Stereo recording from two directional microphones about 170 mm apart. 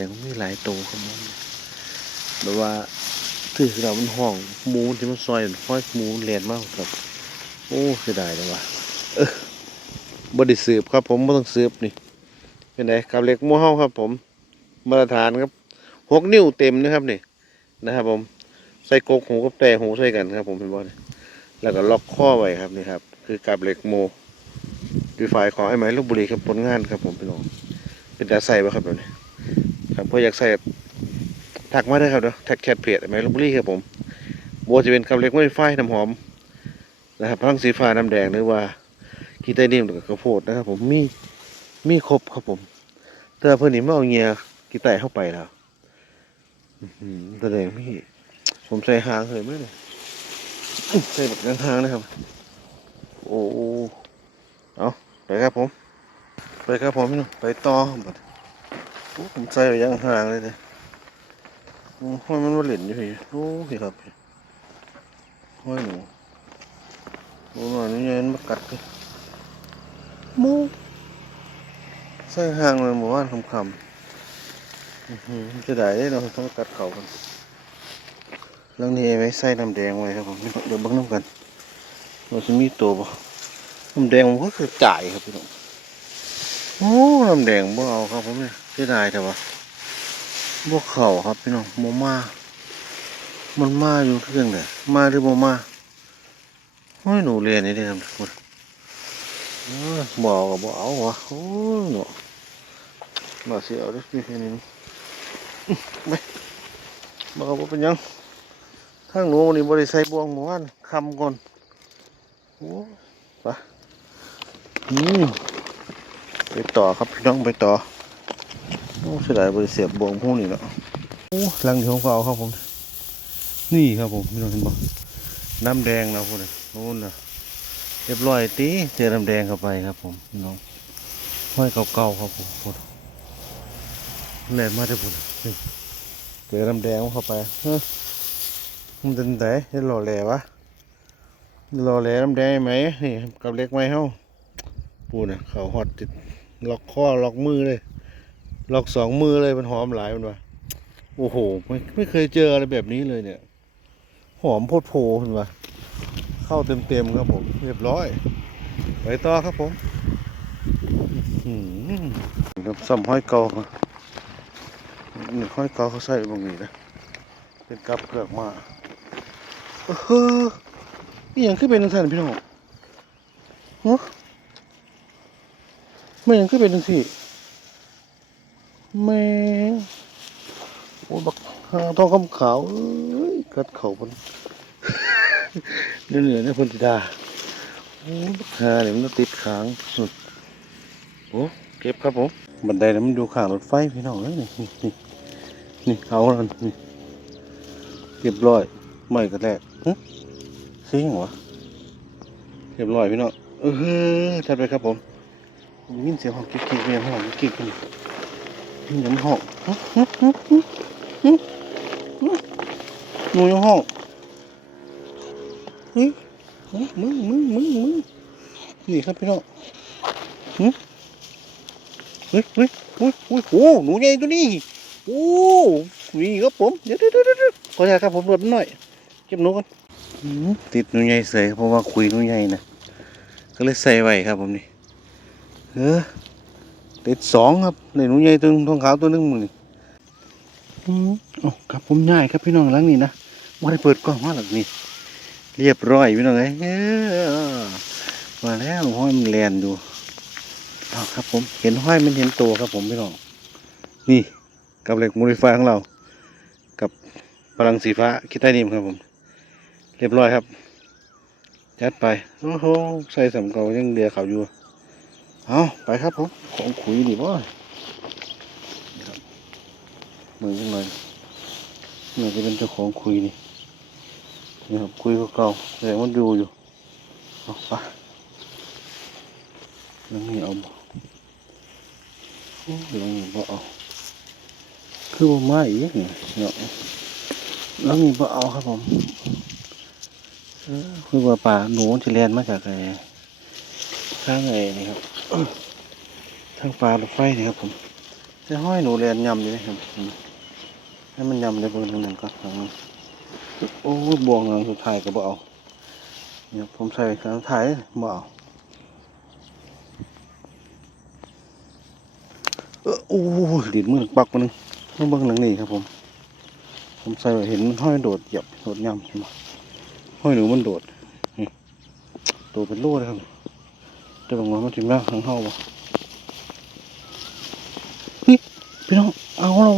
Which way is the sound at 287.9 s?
20° right (ahead or behind).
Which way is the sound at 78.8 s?
20° right (ahead or behind).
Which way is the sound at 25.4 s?
5° left (ahead or behind).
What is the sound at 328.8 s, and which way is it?
Speech, 30° right (ahead or behind).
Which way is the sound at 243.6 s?
20° right (ahead or behind).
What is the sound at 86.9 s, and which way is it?
Speech, 20° right (ahead or behind).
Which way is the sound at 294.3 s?
40° right (ahead or behind).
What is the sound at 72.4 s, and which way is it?
Speech, 5° left (ahead or behind).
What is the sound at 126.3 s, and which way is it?
Speech, centre (ahead or behind).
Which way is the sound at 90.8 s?
20° right (ahead or behind).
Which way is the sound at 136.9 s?
20° left (ahead or behind).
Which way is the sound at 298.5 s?
5° right (ahead or behind).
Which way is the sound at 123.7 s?
10° right (ahead or behind).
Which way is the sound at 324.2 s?
35° right (ahead or behind).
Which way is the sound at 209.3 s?
10° right (ahead or behind).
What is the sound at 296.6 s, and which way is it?
Speech, 45° right (ahead or behind).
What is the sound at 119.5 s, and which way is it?
Speech, 15° left (ahead or behind).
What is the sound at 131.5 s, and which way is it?
Speech, 30° right (ahead or behind).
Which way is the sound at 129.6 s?
25° right (ahead or behind).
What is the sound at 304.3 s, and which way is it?
Speech, 45° right (ahead or behind).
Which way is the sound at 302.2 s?
30° right (ahead or behind).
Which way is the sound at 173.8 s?
20° right (ahead or behind).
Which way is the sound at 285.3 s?
25° right (ahead or behind).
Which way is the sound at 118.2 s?
30° right (ahead or behind).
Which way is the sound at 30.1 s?
5° left (ahead or behind).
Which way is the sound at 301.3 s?
10° right (ahead or behind).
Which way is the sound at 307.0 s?
25° right (ahead or behind).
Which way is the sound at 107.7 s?
30° right (ahead or behind).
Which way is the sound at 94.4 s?
15° right (ahead or behind).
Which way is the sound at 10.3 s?
5° right (ahead or behind).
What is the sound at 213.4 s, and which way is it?
Speech, 5° left (ahead or behind).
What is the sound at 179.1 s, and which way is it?
Speech, 30° right (ahead or behind).